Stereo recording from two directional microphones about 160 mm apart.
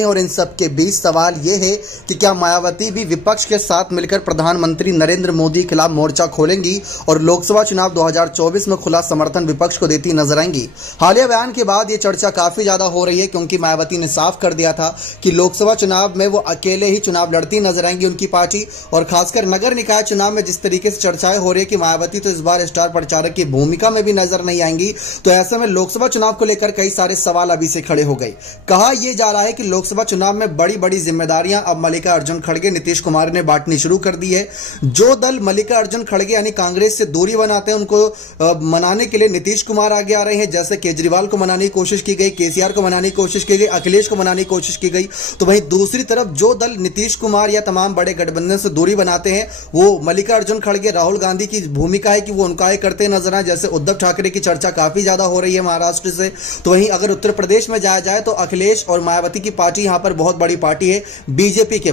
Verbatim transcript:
और इन सब के बीच सवाल ये है कि क्या मायावती भी विपक्ष के साथ मिलकर प्रधानमंत्री नरेंद्र मोदी के खिलाफ मोर्चा खोलेंगी और लोकसभा चुनाव दो हज़ार चौबीस में खुला समर्थन विपक्ष को देती नजर आएंगी। हालिया बयान के बाद ये चर्चा काफी ज्यादा हो रही है, क्योंकि मायावती ने साफ कर दिया था कि लोकसभा चुनाव में वो अकेले ही चुनाव लड़ती नजर आएंगी उनकी पार्टी। और खासकर नगर निकाय चुनाव में जिस तरीके से चर्चाएं हो रही है कि मायावती तो इस बार स्टार प्रचारक की भूमिका में भी नजर नहीं आएंगी, तो ऐसे में लोकसभा चुनाव को लेकर कई सारे सवाल अभी से खड़े हो गए। कहा यह जा रहा है कि लोकसभा चुनाव में बड़ी बड़ी जिम्मेदारियां अब मल्लिकार्जुन खड़गे नीतीश कुमार ने बांटनी शुरू कर दी है। जो दल मल्लिकार्जुन खड़गे यानी कांग्रेस से दूरी बनाते हैं उनको मनाने के लिए नीतीश कुमार आगे आ रहे हैं। जैसे केजरीवाल को मनाने की कोशिश की गई, केसीआर को मनाने की कोशिश की गई, अखिलेश को मनाने की कोशिश की गई, तो वहीं दूसरी तरफ जो दल नीतीश कुमार या तमाम बड़े गठबंधन से दूरी बनाते हैं वो मल्लिकार्जुन खड़गे राहुल गांधी की भूमिका है कि वो उनका करते नजर आए। जैसे उद्धव ठाकरे की चर्चा काफी ज्यादा हो रही है महाराष्ट्र से, तो वहीं अगर उत्तर प्रदेश में जाया जाए तो अखिलेश और मायावती की पार्टी यहां पर बहुत बड़ी पार्टी है बीजेपी के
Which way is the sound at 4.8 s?
15° left (ahead or behind).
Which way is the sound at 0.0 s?
20° left (ahead or behind).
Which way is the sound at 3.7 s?
5° left (ahead or behind).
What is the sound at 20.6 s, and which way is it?
Speech, 45° left (ahead or behind).